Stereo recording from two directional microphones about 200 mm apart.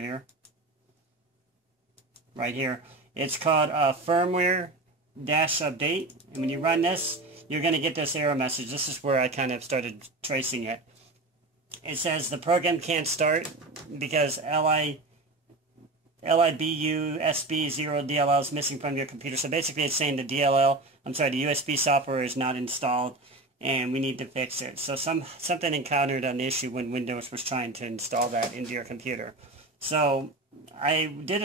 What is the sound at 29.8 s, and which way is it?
A man's voice, 25° right (ahead or behind).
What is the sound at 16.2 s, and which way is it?
A man's voice, 30° right (ahead or behind).